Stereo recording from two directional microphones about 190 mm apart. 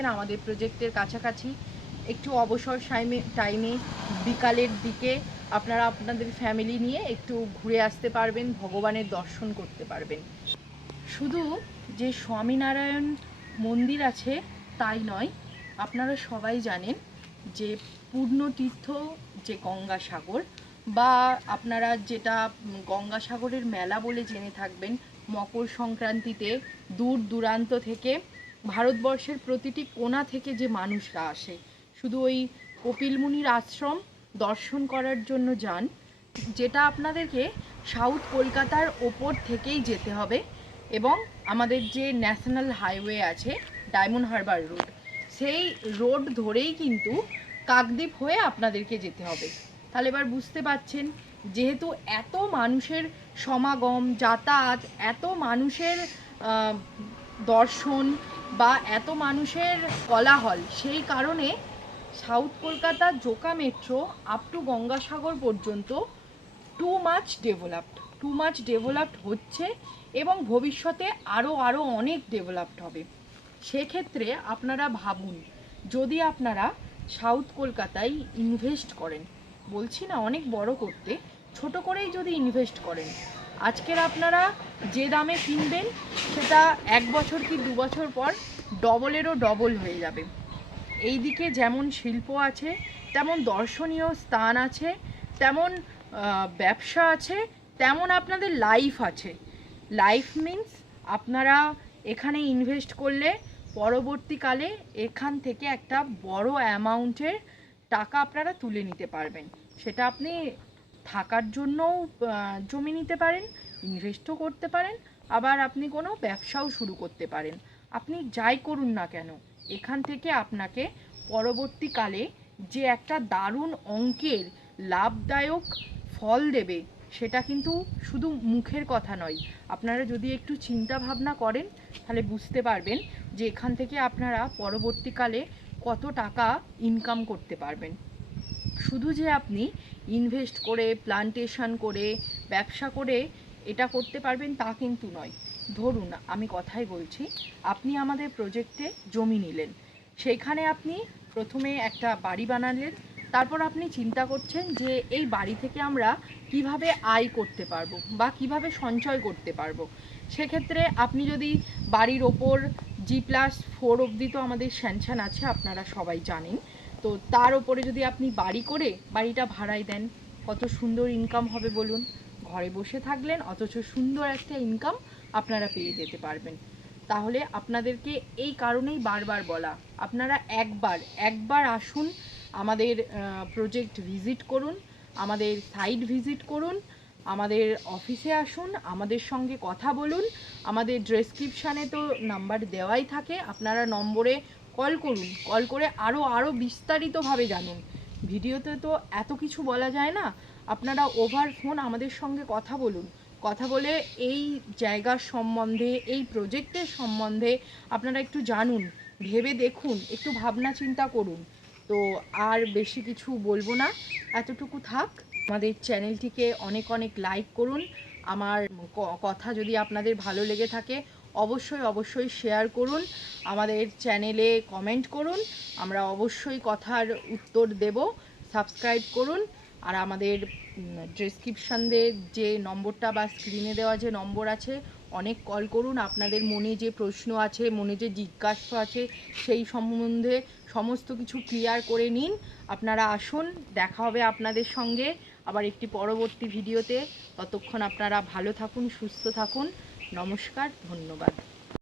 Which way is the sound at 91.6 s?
Centre (ahead or behind).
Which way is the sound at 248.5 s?
15° right (ahead or behind).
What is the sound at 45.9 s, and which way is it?
A woman's voice, centre (ahead or behind).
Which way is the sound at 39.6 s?
5° left (ahead or behind).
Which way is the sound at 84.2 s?
Centre (ahead or behind).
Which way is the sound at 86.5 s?
Centre (ahead or behind).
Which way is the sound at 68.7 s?
5° right (ahead or behind).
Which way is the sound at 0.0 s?
Centre (ahead or behind).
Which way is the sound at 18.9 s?
5° right (ahead or behind).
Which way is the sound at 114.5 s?
5° right (ahead or behind).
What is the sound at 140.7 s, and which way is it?
Speech, 5° right (ahead or behind).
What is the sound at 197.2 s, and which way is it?
Speech, 15° right (ahead or behind).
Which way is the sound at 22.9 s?
Centre (ahead or behind).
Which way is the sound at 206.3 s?
Centre (ahead or behind).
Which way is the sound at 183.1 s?
Centre (ahead or behind).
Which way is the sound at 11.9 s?
Centre (ahead or behind).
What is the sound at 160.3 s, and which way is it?
A woman's voice, centre (ahead or behind).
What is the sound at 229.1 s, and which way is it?
Speech, 15° right (ahead or behind).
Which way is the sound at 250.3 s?
Centre (ahead or behind).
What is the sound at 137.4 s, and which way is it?
Speech, centre (ahead or behind).